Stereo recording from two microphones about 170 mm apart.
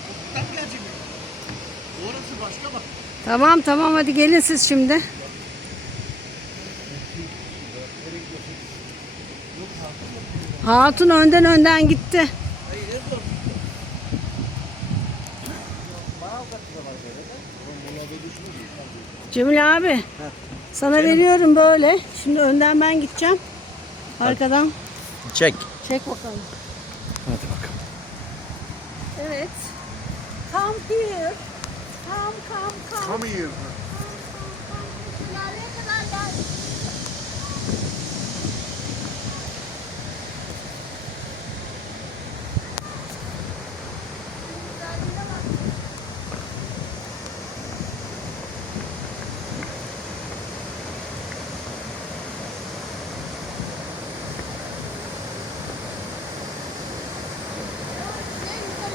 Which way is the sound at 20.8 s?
10° left (ahead or behind).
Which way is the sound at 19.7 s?
5° left (ahead or behind).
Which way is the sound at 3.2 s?
Centre (ahead or behind).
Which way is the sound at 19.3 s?
5° left (ahead or behind).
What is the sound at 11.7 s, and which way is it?
Speech, centre (ahead or behind).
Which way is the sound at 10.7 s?
10° right (ahead or behind).